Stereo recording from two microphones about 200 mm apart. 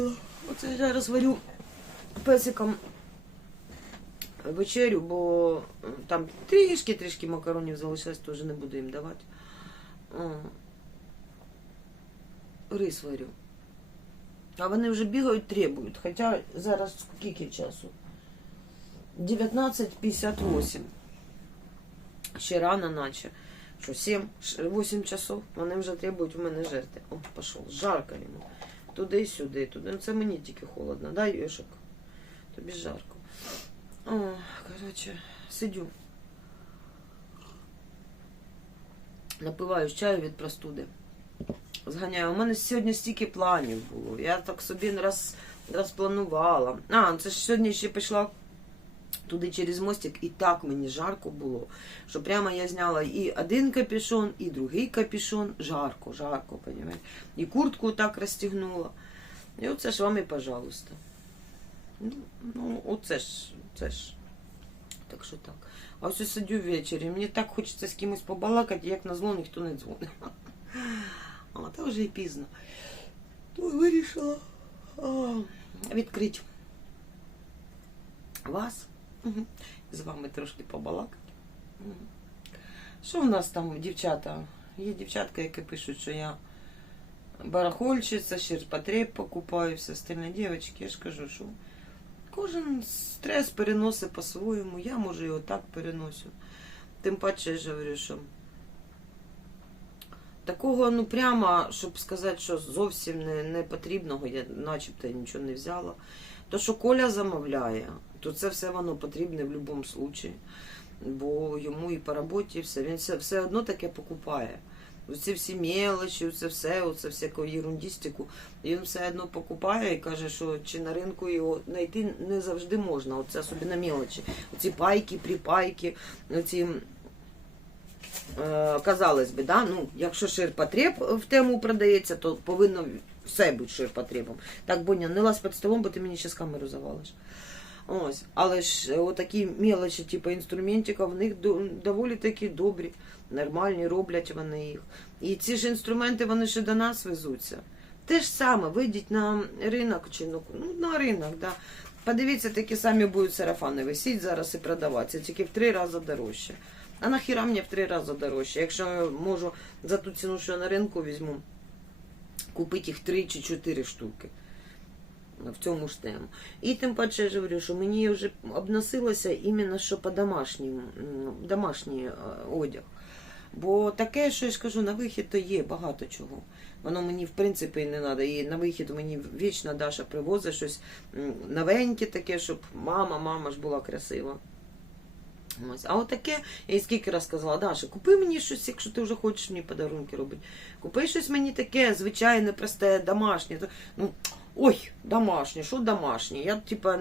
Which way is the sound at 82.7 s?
Centre (ahead or behind).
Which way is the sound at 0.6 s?
Centre (ahead or behind).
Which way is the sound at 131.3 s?
Centre (ahead or behind).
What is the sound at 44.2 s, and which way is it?
Speech, centre (ahead or behind).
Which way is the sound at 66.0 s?
Centre (ahead or behind).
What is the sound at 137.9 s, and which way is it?
Speech, centre (ahead or behind).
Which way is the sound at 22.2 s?
Centre (ahead or behind).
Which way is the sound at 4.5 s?
5° right (ahead or behind).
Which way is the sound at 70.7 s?
Centre (ahead or behind).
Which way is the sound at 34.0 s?
Centre (ahead or behind).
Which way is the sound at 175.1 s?
Centre (ahead or behind).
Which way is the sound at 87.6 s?
5° left (ahead or behind).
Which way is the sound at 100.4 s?
Centre (ahead or behind).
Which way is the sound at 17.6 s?
25° left (ahead or behind).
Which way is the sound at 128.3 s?
Centre (ahead or behind).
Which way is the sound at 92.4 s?
5° left (ahead or behind).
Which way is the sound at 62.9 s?
Centre (ahead or behind).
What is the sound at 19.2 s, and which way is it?
Speech, 20° left (ahead or behind).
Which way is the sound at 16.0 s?
10° left (ahead or behind).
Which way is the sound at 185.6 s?
Centre (ahead or behind).